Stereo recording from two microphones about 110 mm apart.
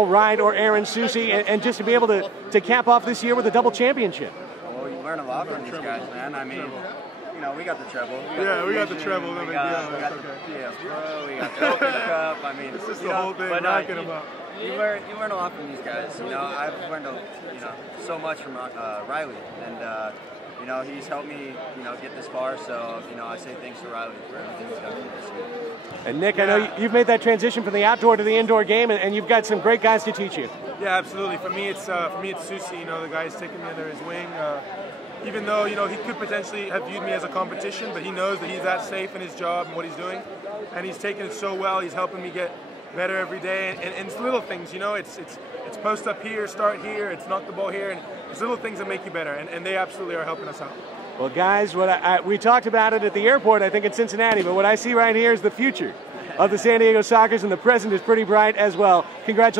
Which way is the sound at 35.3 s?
Centre (ahead or behind).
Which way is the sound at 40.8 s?
Centre (ahead or behind).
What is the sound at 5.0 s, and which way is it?
A man's voice, 10° right (ahead or behind).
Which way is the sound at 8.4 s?
15° left (ahead or behind).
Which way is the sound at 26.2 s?
25° right (ahead or behind).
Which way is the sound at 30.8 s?
Centre (ahead or behind).